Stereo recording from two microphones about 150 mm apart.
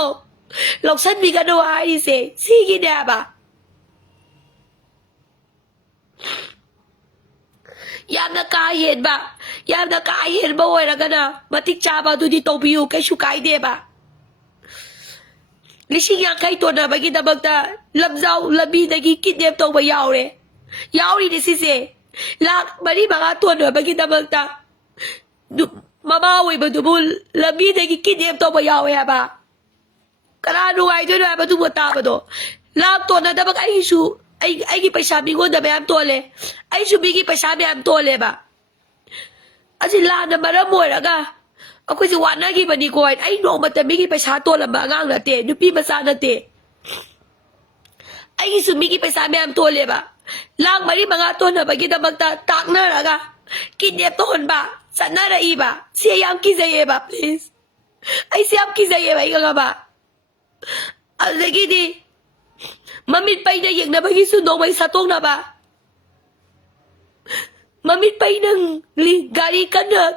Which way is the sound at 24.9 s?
40° right (ahead or behind).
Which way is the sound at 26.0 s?
35° right (ahead or behind).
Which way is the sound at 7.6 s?
30° right (ahead or behind).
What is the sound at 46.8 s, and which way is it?
Cat, 50° right (ahead or behind).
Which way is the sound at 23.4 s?
40° right (ahead or behind).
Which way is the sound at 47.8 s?
40° right (ahead or behind).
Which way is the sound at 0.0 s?
40° right (ahead or behind).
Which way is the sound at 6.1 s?
35° right (ahead or behind).